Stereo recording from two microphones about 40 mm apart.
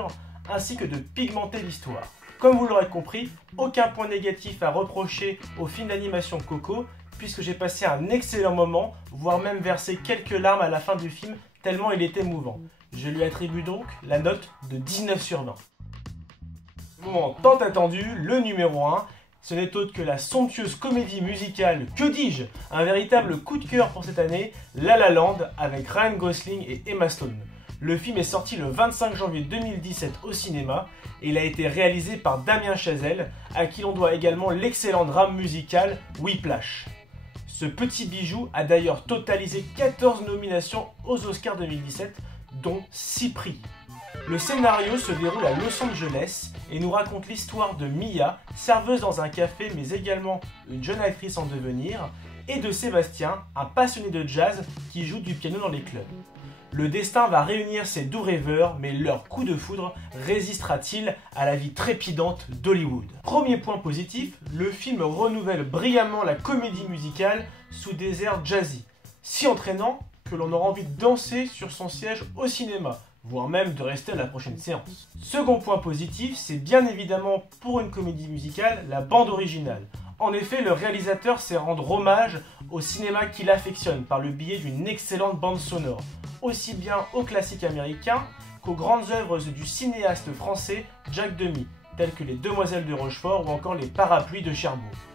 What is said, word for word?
ainsi que de pigmenter l'histoire. Comme vous l'aurez compris, aucun point négatif à reprocher au film d'animation Coco, puisque j'ai passé un excellent moment, voire même versé quelques larmes à la fin du film, tellement il est émouvant. Je lui attribue donc la note de dix-neuf sur vingt. Le moment tant attendu, le numéro un, ce n'est autre que la somptueuse comédie musicale, que dis-je, un véritable coup de cœur pour cette année, La La Land, avec Ryan Gosling et Emma Stone. Le film est sorti le vingt-cinq janvier deux mille dix-sept au cinéma et il a été réalisé par Damien Chazelle, à qui l'on doit également l'excellent drame musical Whiplash. Ce petit bijou a d'ailleurs totalisé quatorze nominations aux Oscars deux mille dix-sept, dont six prix. Le scénario se déroule à Los Angeles et nous raconte l'histoire de Mia, serveuse dans un café mais également une jeune actrice en devenir, et de Sébastien, un passionné de jazz qui joue du piano dans les clubs. Le destin va réunir ces deux rêveurs, mais leur coup de foudre résistera-t-il à la vie trépidante d'Hollywood? Premier point positif, le film renouvelle brillamment la comédie musicale sous des airs jazzy, si entraînant que l'on aura envie de danser sur son siège au cinéma, voire même de rester à la prochaine séance. Second point positif, c'est bien évidemment pour une comédie musicale la bande originale. En effet, le réalisateur sait rendre hommage au cinéma qu'il affectionne par le biais d'une excellente bande sonore, aussi bien aux classiques américains qu'aux grandes œuvres du cinéaste français Jack Demy, telles que Les Demoiselles de Rochefort ou encore Les Parapluies de Cherbourg.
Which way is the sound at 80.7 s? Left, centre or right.
Left.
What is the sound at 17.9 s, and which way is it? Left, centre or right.
Speech, left.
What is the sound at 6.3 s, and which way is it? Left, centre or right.
Speech, left.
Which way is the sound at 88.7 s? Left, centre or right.
Left.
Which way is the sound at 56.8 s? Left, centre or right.
Left.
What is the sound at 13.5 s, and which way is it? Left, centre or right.
Speech, centre.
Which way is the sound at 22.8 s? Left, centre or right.
Left.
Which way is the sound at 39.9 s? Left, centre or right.
Left.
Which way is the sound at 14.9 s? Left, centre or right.
Left.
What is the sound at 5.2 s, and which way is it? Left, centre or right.
Speech, centre.